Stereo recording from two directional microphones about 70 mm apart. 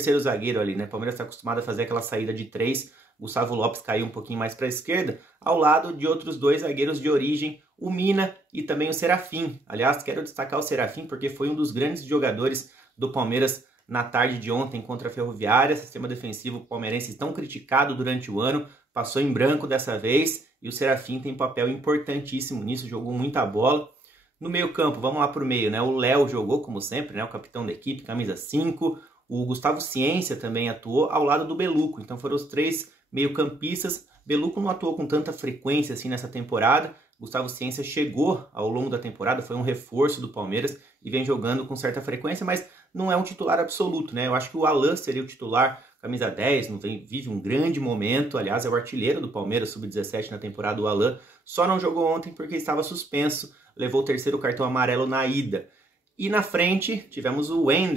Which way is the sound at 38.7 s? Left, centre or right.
Right.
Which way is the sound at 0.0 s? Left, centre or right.
Right.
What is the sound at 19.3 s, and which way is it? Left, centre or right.
Speech, right.